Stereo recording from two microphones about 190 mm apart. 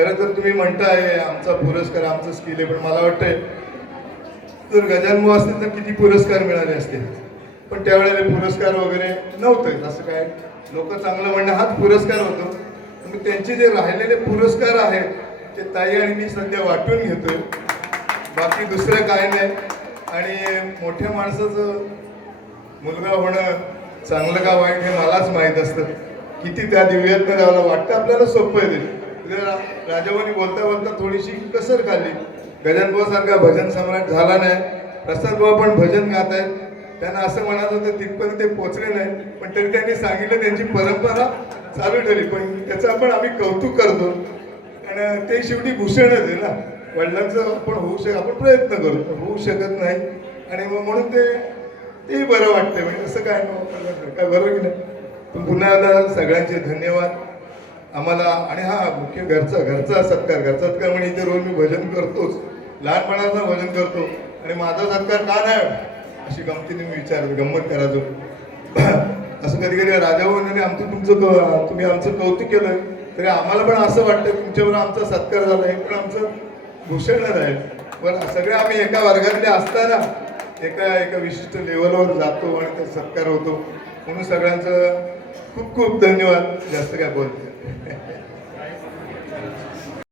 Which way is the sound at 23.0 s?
60° right (ahead or behind).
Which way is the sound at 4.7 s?
65° right (ahead or behind).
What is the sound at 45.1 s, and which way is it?
A man's voice, 65° right (ahead or behind).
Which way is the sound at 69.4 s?
60° right (ahead or behind).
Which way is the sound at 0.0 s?
60° right (ahead or behind).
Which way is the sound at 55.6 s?
65° right (ahead or behind).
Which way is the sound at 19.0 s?
60° right (ahead or behind).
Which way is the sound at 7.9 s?
60° right (ahead or behind).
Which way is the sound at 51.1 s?
65° right (ahead or behind).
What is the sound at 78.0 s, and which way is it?
A man's voice, 60° right (ahead or behind).